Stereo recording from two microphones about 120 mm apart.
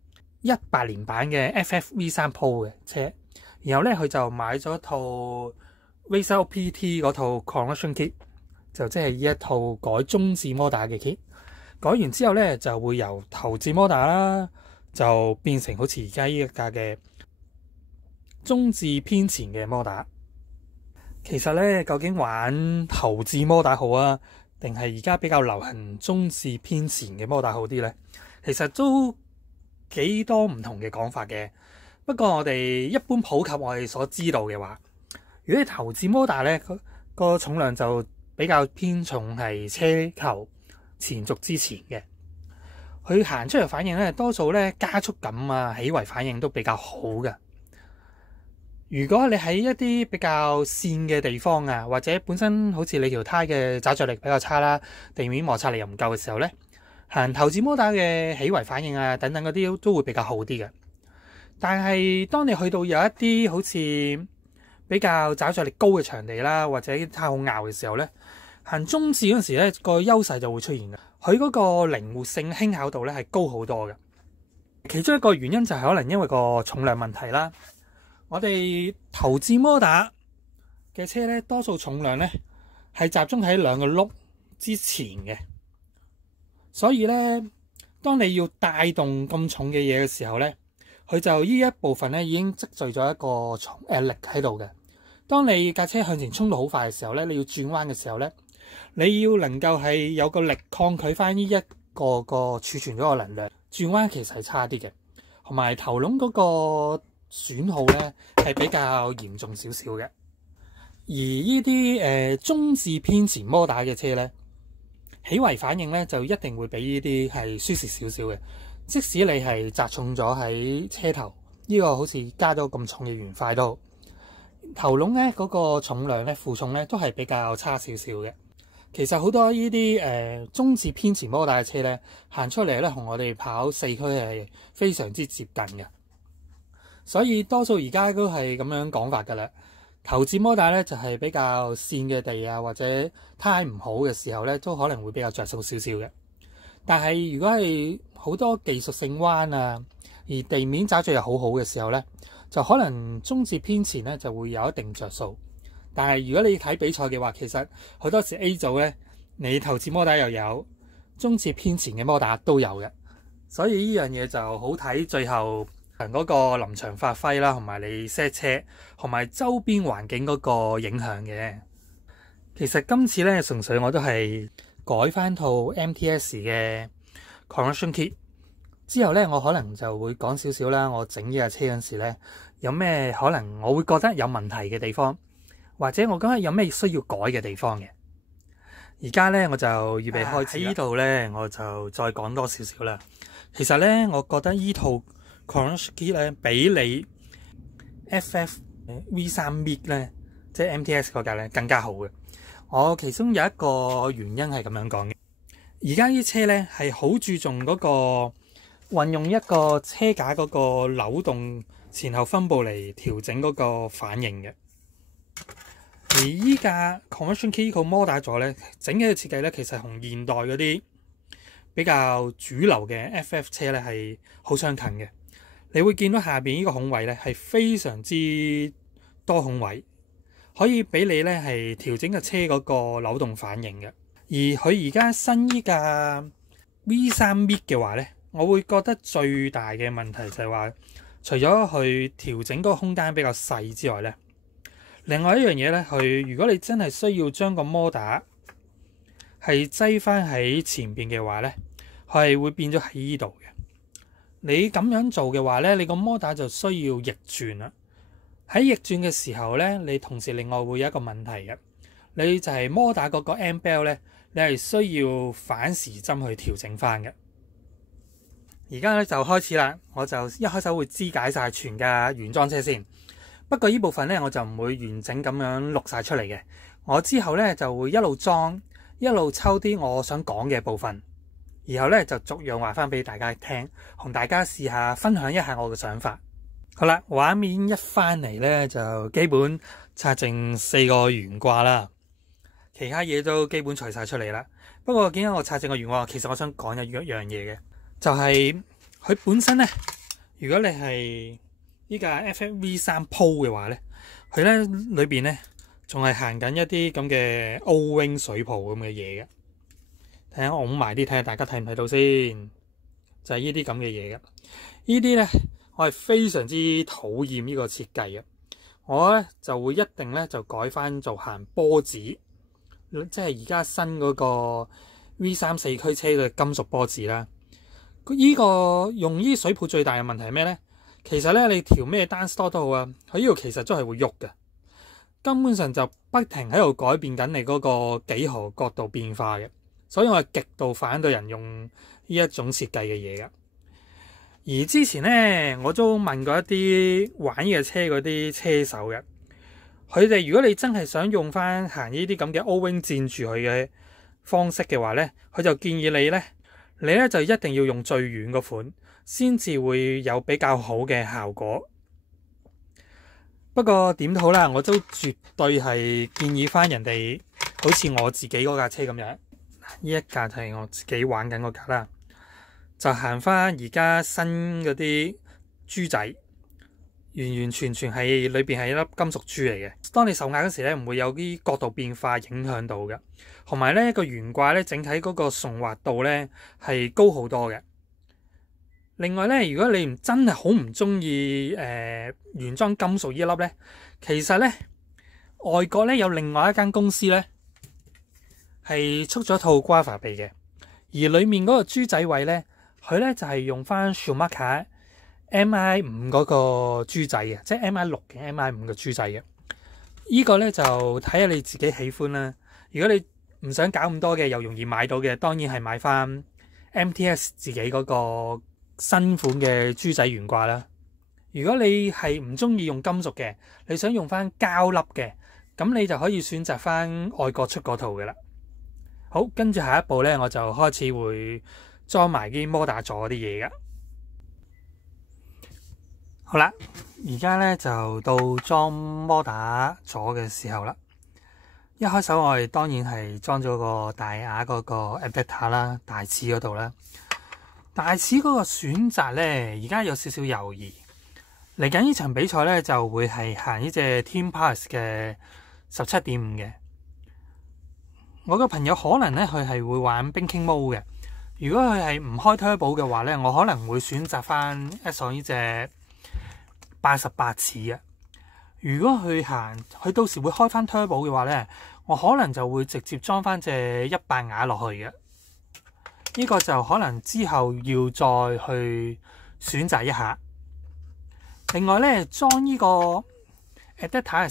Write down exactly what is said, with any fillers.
一八年版嘅 F F V 三 Pro 嘅車，然後咧佢就買咗套 Racer P T 嗰套 Conversion Kit， 就即係呢一套改中置摩打嘅 kit。改完之後咧就會由頭置摩打啦，就變成好似而家呢一架嘅中置偏前嘅摩打。其實咧，究竟玩頭置摩打好啊，定係而家比較流行中置偏前嘅摩打好啲咧？其實都幾多唔同嘅講法嘅。不過我哋一般普及我哋所知道嘅話，如果你頭置摩打咧，個個重量就比較偏重係車頭前軸之前嘅，佢行出嚟反應咧，多數咧加速感啊、起圍反應都比較好嘅。如果你喺一啲比較跣嘅地方啊，或者本身好似你條胎嘅抓着力比較差啦，地面摩擦力又唔夠嘅時候咧，行頭置摩打嘅起圍反應啊等等嗰啲都會比較好啲嘅。但係當你去到有一啲好似比較抓着力高嘅場地啦，或者胎好拗嘅時候咧，行中置嗰陣時咧，個優勢就會出現嘅。佢嗰個靈活性、輕巧度咧係高好多嘅。其中一個原因就係可能因為個重量問題啦。我哋頭置摩打嘅車咧，多數重量咧係集中喺兩個轆之前嘅，所以咧，當你要帶動咁重嘅嘢嘅時候咧，佢就呢一部分咧已經積聚咗一個重誒力喺度嘅。當你架車向前衝到好快嘅時候咧，你要轉彎嘅時候咧，你要能夠係有個力抗拒翻呢一個個儲存咗個能量，轉彎其實係差啲嘅，同埋頭籠嗰個損耗咧係比較嚴重少少嘅。而呢啲誒中置偏前摩打嘅車咧，起圍反應咧就一定會比呢啲係舒適少少嘅。即使你係砸重咗喺車頭，呢、這個好似加咗咁重嘅圓塊都好，頭籠咧嗰個重量咧負重咧都係比較差少少嘅。其實好多呢啲誒中置偏前摩打嘅車咧，行出嚟咧同我哋跑四驅係非常之接近嘅。所以多數而家都係咁樣講法㗎啦。頭置摩打咧就係比較跣嘅地啊，或者胎唔好嘅時候咧，都可能會比較着數少少嘅。但係如果係好多技術性彎啊，而地面抓著又好好嘅時候咧，就可能中置偏前咧就會有一定着數。但係如果你睇比賽嘅話，其實好多時 A 組咧，你頭置摩打又有，中置偏前嘅摩打都有嘅。所以呢樣嘢就好睇最後嗰個臨場發揮啦，同埋你 set 車同埋周邊環境嗰個影響嘅。其實今次咧純粹我都係改翻套 M T S 嘅 Conversion Kit 之後咧，我可能就會講少少啦。我整呢架車嗰陣時咧，有咩可能我會覺得有問題嘅地方，或者我覺得有咩需要改嘅地方嘅。而家咧我就預備開始喺呢度咧，我就再講多少少啦。其實咧，我覺得依套 Conversion Kit 咧比你 F F V 三 Mid 咧，即係 M T S 嗰架咧更加好嘅。我其中有一個原因係咁樣講嘅。而家啲車咧係好注重嗰個運用一個車架嗰個扭動前後分佈嚟調整嗰個反應嘅。而依架 Conversion Kit 個摩打座咧，整體嘅設計咧，其實同現代嗰啲比較主流嘅 F F 車咧係好相近嘅。你會見到下邊呢個孔位咧係非常之多孔位，可以俾你咧係調整個車嗰個扭動反應嘅。而佢而家新依架 V 三 Mid 嘅話咧，我會覺得最大嘅問題就係話，除咗佢調整嗰個空間比較細之外咧，另外一樣嘢咧，佢如果你真係需要將個摩打 係擠翻喺前邊嘅話咧，係會變咗喺呢度嘅。你咁樣做嘅話咧，你個摩打就需要逆轉啦。喺逆轉嘅時候咧，你同時另外會有一個問題嘅，你就係摩打嗰個 end bell 咧，你係需要反時針去調整翻嘅。而家咧就開始啦，我就一開手會肢解晒全架原裝車先。不過呢部分咧我就唔會完整咁樣錄晒出嚟嘅。我之後咧就會一路裝，一路抽啲我想講嘅部分，然後咧就逐樣話翻俾大家聽，同大家試下分享一下我嘅想法。好啦，畫面一翻嚟咧就基本拆剩四個懸掛啦，其他嘢都基本除晒出嚟啦。不過點解我拆剩個懸掛？其實我想講一樣嘢嘅。就係佢本身咧，如果你係呢架 F F V 三 Pro 嘅話咧，佢咧裏邊咧仲係行緊一啲咁嘅 O-ring 水泡咁嘅嘢嘅。睇下我拱埋啲，睇下大家睇唔睇到先。就係呢啲咁嘅嘢嘅。呢啲咧，我係非常之討厭呢個設計嘅。我咧就會一定咧就改翻做行波子，即係而家新嗰個 V 三四驅車嘅金屬波子啦。呢個用呢啲水泡最大嘅問題係咩咧？其實咧你調咩單 store 都好啊，佢呢度其實都係會喐嘅，根本上就不停喺度改變緊你嗰個幾何角度變化嘅，所以我係極度反對人用呢一種設計嘅嘢噶。而之前咧我都問過一啲玩呢個車嗰啲車手嘅，佢哋如果你真係想用翻行呢啲咁嘅 O-ring 佔住佢嘅方式嘅話咧，佢就建議你咧。你咧就一定要用最軟嗰款，先至會有比較好嘅效果。不過點都好啦，我都絕對係建議翻人哋，好似我自己嗰架車咁樣。呢一架就係我自己玩緊嗰架啦，就行翻而家新嗰啲珠仔，完完全全係裏邊係一粒金屬珠嚟嘅。當你受壓嗰時咧，唔會有啲角度變化影響到嘅。同埋咧個懸掛咧，整體嗰個順滑度咧係高好多嘅。另外咧，如果你唔真係好唔中意誒原裝金屬呢一粒咧，其實咧外國咧有另外一間公司咧係出咗套 Graphite 俾嘅，而裡面嗰個珠仔位咧，佢咧就係用翻 Schumacher M I 五嗰個珠仔嘅，即係 M I 六嘅 M I 五嘅珠仔嘅。呢個咧就睇下你自己喜歡啦。如果你唔想搞咁多嘅，又容易買到嘅，當然係買翻 M T S 自己嗰個新款嘅珠仔懸掛啦。如果你係唔中意用金屬嘅，你想用翻膠粒嘅，咁你就可以選擇翻外國出嗰套嘅啦。好，跟住下一步咧，我就開始會裝埋啲摩打座啲嘢噶。好啦，而家咧就到裝摩打座嘅時候啦。一開手我哋當然係裝咗個大牙嗰個 adapter 啦，大齒嗰度啦。大齒嗰個選擇咧，而家有少少猶豫。嚟緊呢場比賽咧，就會係行呢隻 Team Pass 嘅十七點五嘅。我個朋友可能咧，佢係會玩 Banking Mode 嘅。如果佢係唔開 Turbo 嘅話咧，我可能會選擇翻 Exxon 呢隻八十八齒啊。如果佢行，佢到時會開翻 Turbo 嘅話咧，我可能就會直接裝翻隻一百瓦落去嘅。呢、這個就可能之後要再去選擇一下。另外咧，裝呢個 adapter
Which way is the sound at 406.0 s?
35° left (ahead or behind).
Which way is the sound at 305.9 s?
90° left.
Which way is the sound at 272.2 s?
40° left (ahead or behind).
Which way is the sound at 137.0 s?
45° right (ahead or behind).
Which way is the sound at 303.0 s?
90° left.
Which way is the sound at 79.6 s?
85° left.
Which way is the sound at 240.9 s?
90° left.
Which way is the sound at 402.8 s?
15° left (ahead or behind).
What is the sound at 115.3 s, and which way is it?
Speech, 55° right (ahead or behind).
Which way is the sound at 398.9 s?
35° left (ahead or behind).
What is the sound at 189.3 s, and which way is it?
Speech, 20° left (ahead or behind).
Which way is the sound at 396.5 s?
40° left (ahead or behind).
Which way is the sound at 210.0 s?
65° left (ahead or behind).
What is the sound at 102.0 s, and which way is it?
Speech, 30° right (ahead or behind).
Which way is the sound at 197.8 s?
30° left (ahead or behind).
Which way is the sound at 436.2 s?
Centre (ahead or behind).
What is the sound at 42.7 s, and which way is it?
Speech, 10° left (ahead or behind).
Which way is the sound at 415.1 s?
15° left (ahead or behind).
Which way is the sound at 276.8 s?
20° left (ahead or behind).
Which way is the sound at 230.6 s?
75° left (ahead or behind).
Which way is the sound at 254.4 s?
90° left.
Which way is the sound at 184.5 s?
15° right (ahead or behind).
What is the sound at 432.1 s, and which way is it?
Speech, 15° left (ahead or behind).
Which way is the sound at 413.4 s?
20° left (ahead or behind).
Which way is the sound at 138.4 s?
45° right (ahead or behind).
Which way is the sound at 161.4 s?
50° right (ahead or behind).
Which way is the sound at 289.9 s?
65° left (ahead or behind).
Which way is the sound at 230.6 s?
90° left.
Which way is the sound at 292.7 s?
5° left (ahead or behind).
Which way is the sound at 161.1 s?
60° right (ahead or behind).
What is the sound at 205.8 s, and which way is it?
Speech, 90° left.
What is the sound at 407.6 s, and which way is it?
Speech, 5° left (ahead or behind).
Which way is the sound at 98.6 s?
60° right (ahead or behind).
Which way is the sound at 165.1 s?
5° right (ahead or behind).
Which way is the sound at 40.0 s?
15° right (ahead or behind).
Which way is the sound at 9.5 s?
45° right (ahead or behind).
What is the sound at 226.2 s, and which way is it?
Speech, 90° left.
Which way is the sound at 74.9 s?
15° right (ahead or behind).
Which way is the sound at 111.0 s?
40° right (ahead or behind).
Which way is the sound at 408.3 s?
25° left (ahead or behind).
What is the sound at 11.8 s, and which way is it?
Speech, 20° left (ahead or behind).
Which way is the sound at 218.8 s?
90° left.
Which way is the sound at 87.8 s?
55° right (ahead or behind).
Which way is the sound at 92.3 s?
40° right (ahead or behind).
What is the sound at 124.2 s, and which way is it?
Speech, 50° right (ahead or behind).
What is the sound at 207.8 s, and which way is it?
Speech, 90° left.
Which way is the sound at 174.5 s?
50° right (ahead or behind).